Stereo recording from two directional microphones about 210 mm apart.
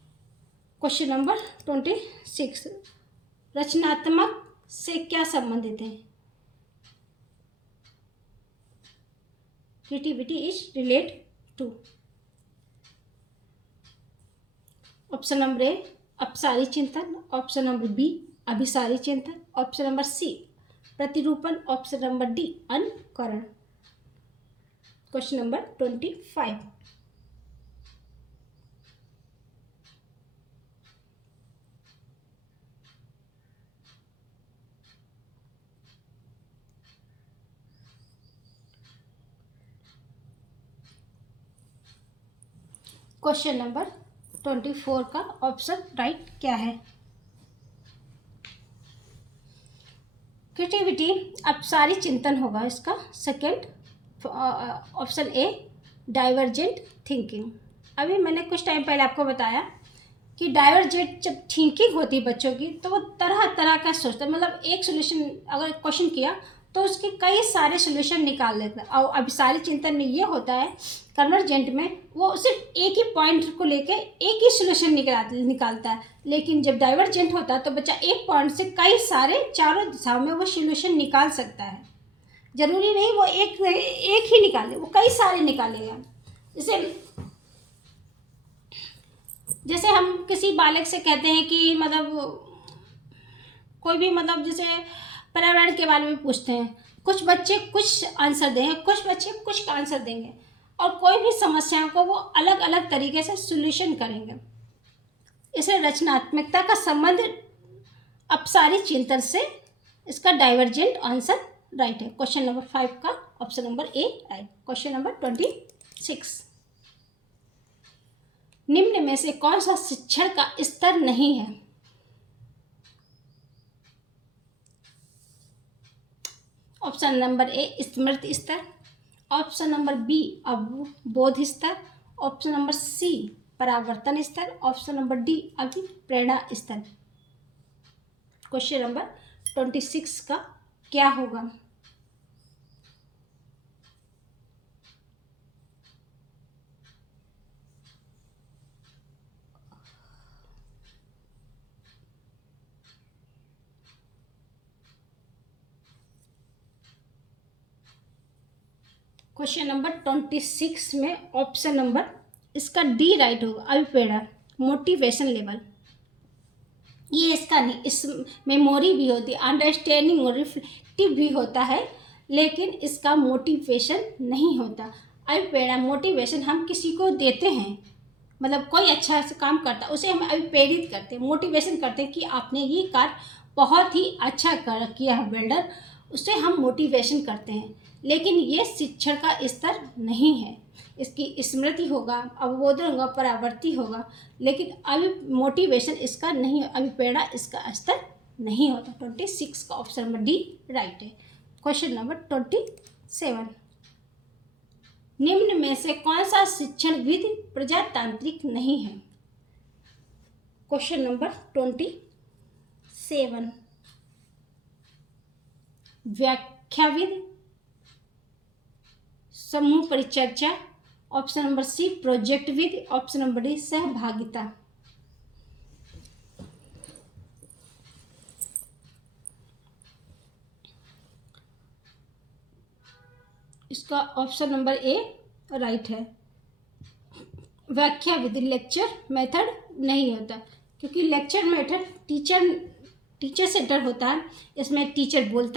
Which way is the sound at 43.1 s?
20° right (ahead or behind).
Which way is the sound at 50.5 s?
20° right (ahead or behind).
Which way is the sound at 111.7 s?
20° right (ahead or behind).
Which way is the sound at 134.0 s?
30° right (ahead or behind).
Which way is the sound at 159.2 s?
35° right (ahead or behind).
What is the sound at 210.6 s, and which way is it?
A woman's voice, 35° right (ahead or behind).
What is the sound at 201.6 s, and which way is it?
A woman's voice, 20° right (ahead or behind).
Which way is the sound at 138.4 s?
30° right (ahead or behind).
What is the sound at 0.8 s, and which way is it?
A woman's voice, 25° right (ahead or behind).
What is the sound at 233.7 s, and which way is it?
A woman's voice, 20° right (ahead or behind).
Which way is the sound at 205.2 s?
30° right (ahead or behind).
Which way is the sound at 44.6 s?
20° right (ahead or behind).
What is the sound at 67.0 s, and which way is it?
A woman's voice, 20° right (ahead or behind).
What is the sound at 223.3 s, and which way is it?
A woman's voice, 25° right (ahead or behind).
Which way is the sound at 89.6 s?
25° right (ahead or behind).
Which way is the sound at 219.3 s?
25° right (ahead or behind).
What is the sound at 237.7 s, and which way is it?
A woman's voice, 20° right (ahead or behind).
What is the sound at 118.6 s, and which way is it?
A woman's voice, 25° right (ahead or behind).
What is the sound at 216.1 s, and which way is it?
A woman's voice, 25° right (ahead or behind).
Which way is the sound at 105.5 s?
20° right (ahead or behind).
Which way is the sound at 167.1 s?
25° right (ahead or behind).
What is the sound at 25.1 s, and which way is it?
A woman's voice, 30° right (ahead or behind).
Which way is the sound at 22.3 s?
25° right (ahead or behind).